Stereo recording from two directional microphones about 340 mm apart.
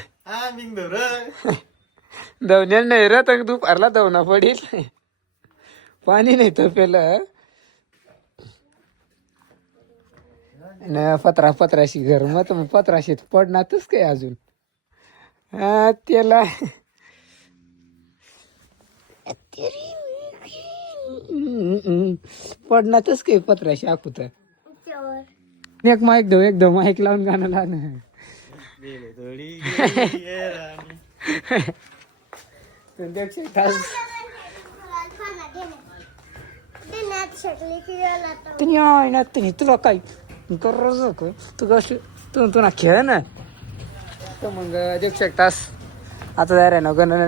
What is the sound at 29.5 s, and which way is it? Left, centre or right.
Speech, centre.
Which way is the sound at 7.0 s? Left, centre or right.
Centre.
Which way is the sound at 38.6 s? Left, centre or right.
Centre.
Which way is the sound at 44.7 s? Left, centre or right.
Centre.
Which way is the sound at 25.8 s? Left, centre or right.
Centre.